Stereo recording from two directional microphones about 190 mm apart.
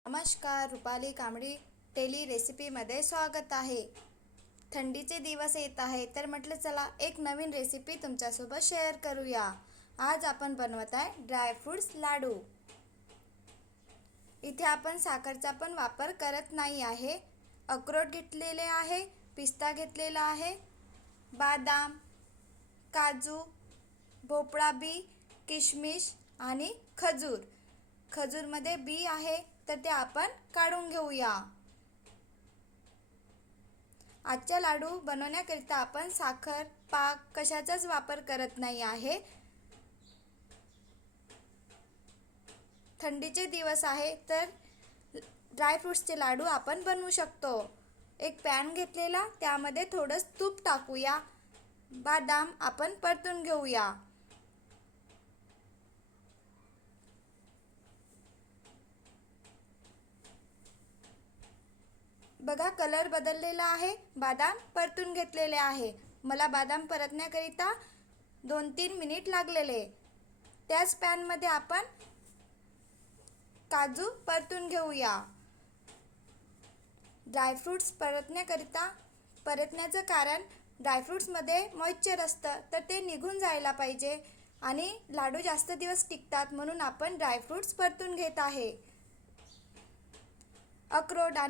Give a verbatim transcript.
नमस्कार, रुपाली कांबडी डेली रेसिपीमध्ये स्वागत आहे। थंडीचे दिवस येत आहे तर म्हटलं चला एक नवीन रेसिपी तुमच्यासोबत शेअर करूया। आज आपण बनवत आहे ड्राय फ्रूट्स लाडू। इथे आपण साखरचा पण वापर करत नाही आहे। अक्रोड घेतलेले आहे, पिस्ता घेतलेला आहे, बदाम, काजू, भोपळा बी, किशमिश आणि खजूर। खजूरमध्ये बी आहे तर ते आपण काढून घेऊया। आजचा लाडू बनवण्याकरिता आपण साखर, पाक कशाचाच वापर करत नाही आहे। थंडीचे दिवस आहे तर ड्राय फ्रूट्सचे लाडू आपण बनवू शकतो। एक पॅन घेतलेला, त्यामध्ये थोडंसं तूप टाकूया। बदाम आपण परतून घेऊया। बघा कलर बदललेला आहे, बदाम परतून घेतलेले आहे। मला बदाम परतण्याकरिता दोन तीन मिनिट लागलेले। त्याच पॅन मध्ये आपण काजू परतून घेऊया। ड्रायफ्रूट्स परतण्याकरिता परतण्याचं कारण ड्रायफ्रूट्समध्ये मॉइश्चर असतं तर ते निघून जायला पाहिजे आणि लाडू जास्त दिवस टिकतात, म्हणून आपण ड्रायफ्रूट्स परतून घेत आहे। अक्रोड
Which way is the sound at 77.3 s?
20° left (ahead or behind).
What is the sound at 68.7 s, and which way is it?
A woman's voice, 15° left (ahead or behind).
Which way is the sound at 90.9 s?
10° left (ahead or behind).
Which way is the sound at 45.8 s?
15° left (ahead or behind).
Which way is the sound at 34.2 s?
15° left (ahead or behind).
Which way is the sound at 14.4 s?
20° left (ahead or behind).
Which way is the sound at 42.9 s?
15° left (ahead or behind).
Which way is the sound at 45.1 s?
15° left (ahead or behind).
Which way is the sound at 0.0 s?
20° left (ahead or behind).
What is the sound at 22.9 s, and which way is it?
A woman's voice, 15° left (ahead or behind).